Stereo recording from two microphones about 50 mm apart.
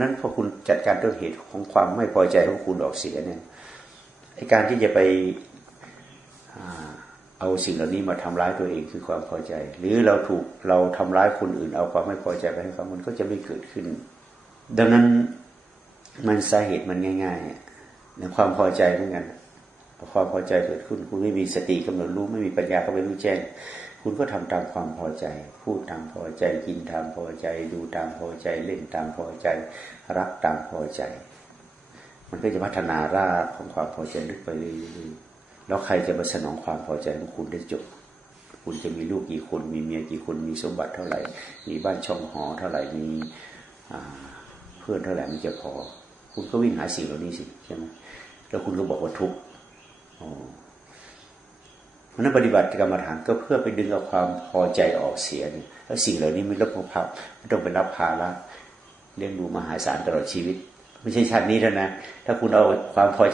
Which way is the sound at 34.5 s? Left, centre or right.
Centre.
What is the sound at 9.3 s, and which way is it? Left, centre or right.
Speech, centre.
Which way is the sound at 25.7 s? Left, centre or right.
Centre.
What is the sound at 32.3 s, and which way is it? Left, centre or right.
Speech, centre.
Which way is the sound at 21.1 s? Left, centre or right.
Centre.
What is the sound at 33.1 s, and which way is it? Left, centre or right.
Speech, right.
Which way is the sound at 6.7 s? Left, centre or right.
Centre.